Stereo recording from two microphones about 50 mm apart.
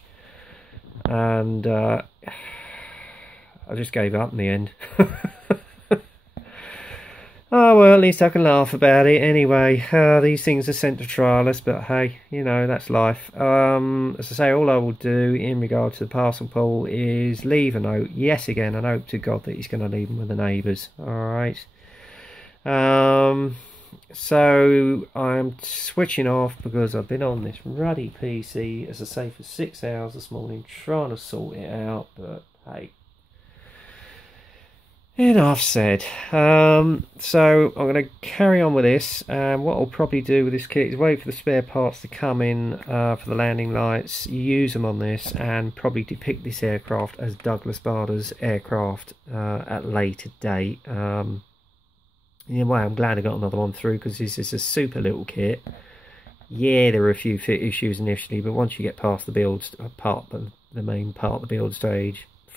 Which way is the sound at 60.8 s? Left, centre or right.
Centre.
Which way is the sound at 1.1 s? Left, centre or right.
Centre.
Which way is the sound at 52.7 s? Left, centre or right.
Centre.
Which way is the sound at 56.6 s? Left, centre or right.
Centre.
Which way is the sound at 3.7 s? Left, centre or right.
Left.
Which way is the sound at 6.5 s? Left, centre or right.
Centre.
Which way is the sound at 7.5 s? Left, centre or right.
Left.